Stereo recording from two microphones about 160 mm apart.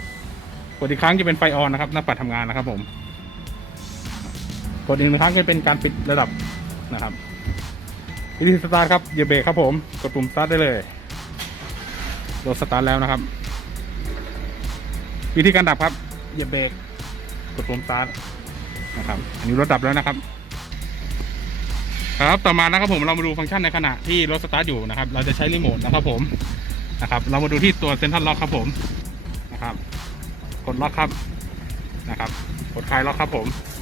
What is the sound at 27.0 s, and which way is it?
Speech, 5° left (ahead or behind).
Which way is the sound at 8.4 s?
20° left (ahead or behind).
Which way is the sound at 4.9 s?
25° left (ahead or behind).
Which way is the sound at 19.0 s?
10° right (ahead or behind).